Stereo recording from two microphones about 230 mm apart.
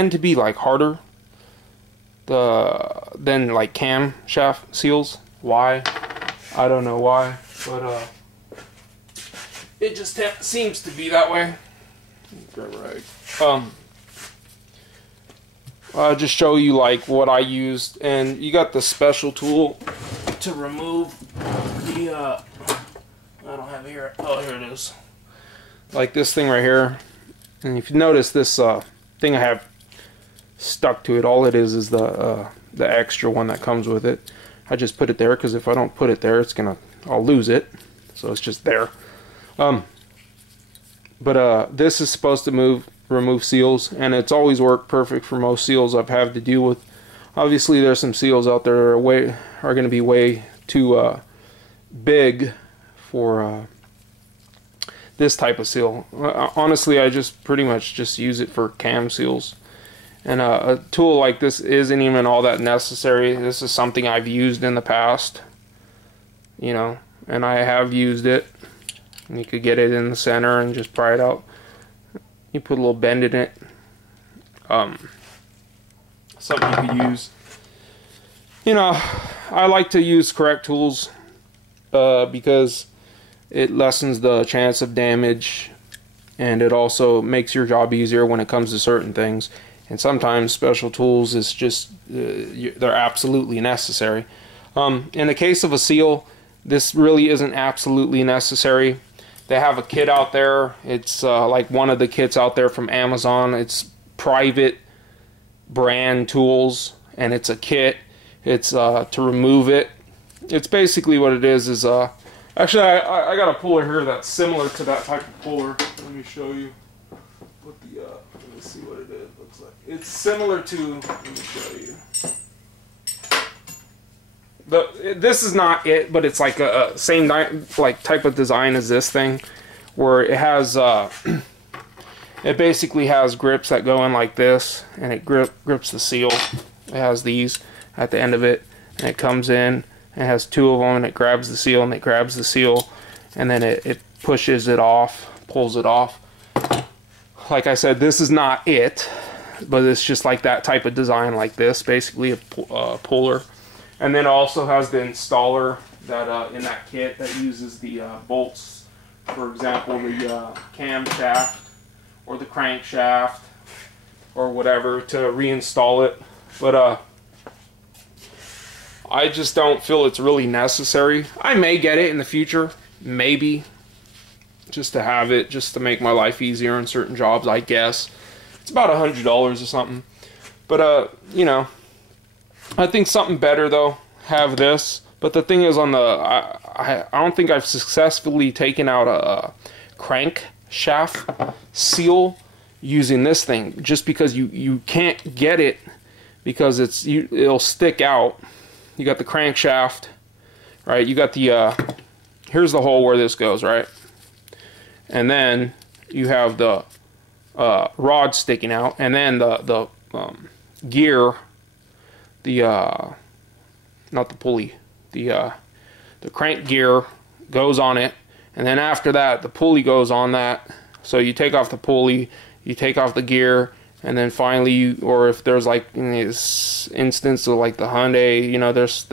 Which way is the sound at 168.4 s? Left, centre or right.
Centre.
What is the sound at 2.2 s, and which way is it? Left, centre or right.
Speech, centre.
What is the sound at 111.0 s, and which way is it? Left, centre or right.
Speech, centre.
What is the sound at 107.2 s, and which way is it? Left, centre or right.
Speech, centre.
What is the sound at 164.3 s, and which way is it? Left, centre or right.
Speech, left.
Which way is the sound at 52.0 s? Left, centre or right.
Centre.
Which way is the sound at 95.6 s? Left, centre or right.
Centre.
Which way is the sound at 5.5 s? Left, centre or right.
Centre.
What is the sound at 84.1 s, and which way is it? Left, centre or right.
Speech, centre.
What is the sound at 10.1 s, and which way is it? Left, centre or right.
Speech, centre.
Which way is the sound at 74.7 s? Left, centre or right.
Centre.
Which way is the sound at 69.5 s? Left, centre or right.
Centre.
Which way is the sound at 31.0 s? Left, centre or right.
Centre.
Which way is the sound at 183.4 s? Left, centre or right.
Centre.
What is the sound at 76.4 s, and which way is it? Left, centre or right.
Speech, centre.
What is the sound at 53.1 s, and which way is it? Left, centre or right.
Speech, left.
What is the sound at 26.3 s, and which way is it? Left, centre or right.
Speech, centre.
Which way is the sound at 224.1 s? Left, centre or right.
Centre.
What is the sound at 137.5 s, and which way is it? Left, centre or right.
Speech, centre.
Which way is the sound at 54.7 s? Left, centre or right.
Centre.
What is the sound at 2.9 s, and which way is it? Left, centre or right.
Speech, centre.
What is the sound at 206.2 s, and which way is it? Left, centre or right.
Speech, centre.